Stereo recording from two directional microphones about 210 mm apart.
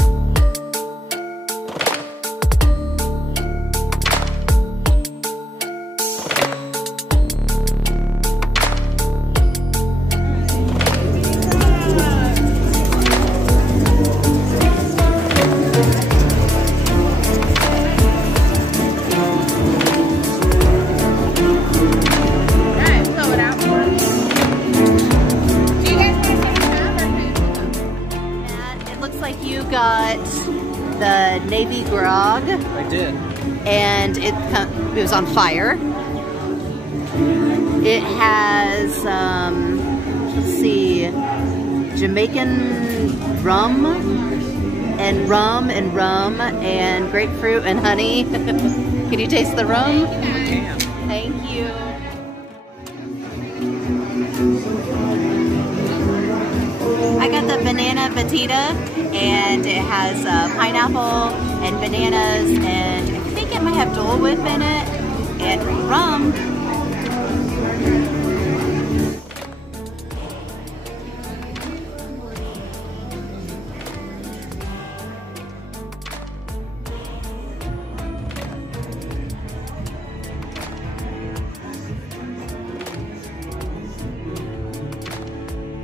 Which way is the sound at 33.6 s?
5° left (ahead or behind).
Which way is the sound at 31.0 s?
10° right (ahead or behind).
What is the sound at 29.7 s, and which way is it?
Music, centre (ahead or behind).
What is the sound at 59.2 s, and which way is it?
Speech, 5° right (ahead or behind).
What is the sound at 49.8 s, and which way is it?
Speech, 55° right (ahead or behind).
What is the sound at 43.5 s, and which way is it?
Speech, 5° right (ahead or behind).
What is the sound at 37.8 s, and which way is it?
Speech, centre (ahead or behind).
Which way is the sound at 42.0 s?
10° right (ahead or behind).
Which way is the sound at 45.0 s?
10° right (ahead or behind).